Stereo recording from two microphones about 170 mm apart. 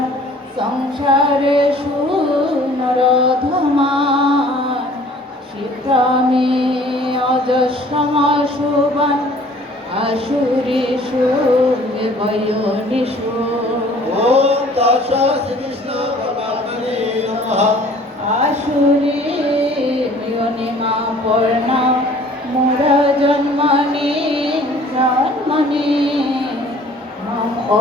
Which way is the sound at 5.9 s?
30° right (ahead or behind).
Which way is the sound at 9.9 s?
35° right (ahead or behind).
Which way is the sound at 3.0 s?
30° right (ahead or behind).